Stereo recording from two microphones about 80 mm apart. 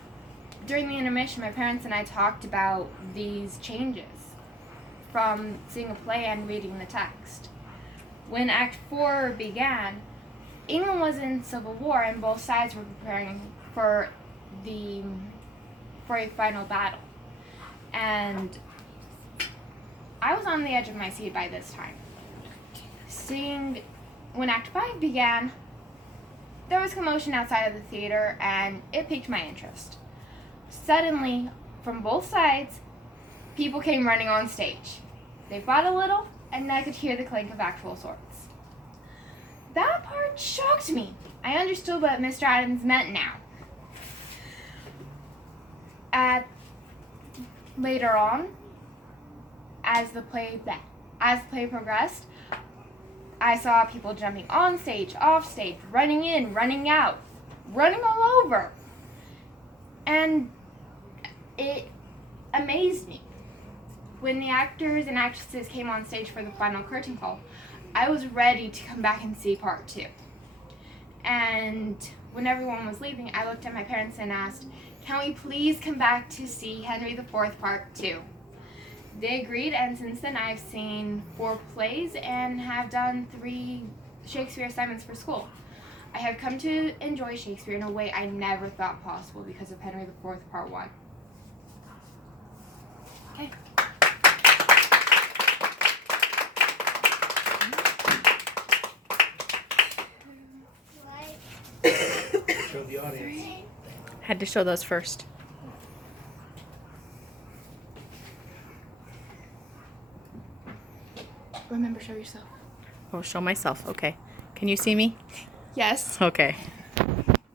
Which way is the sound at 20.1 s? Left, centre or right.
Centre.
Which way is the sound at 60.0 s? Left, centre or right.
Centre.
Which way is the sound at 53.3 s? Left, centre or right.
Centre.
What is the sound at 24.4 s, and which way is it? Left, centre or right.
A woman's voice, centre.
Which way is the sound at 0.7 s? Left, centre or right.
Centre.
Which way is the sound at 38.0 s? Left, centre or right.
Centre.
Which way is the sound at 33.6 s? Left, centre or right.
Centre.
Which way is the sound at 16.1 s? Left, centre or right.
Centre.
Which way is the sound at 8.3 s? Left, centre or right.
Centre.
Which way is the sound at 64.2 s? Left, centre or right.
Centre.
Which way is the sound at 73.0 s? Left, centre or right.
Centre.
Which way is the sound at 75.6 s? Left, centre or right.
Centre.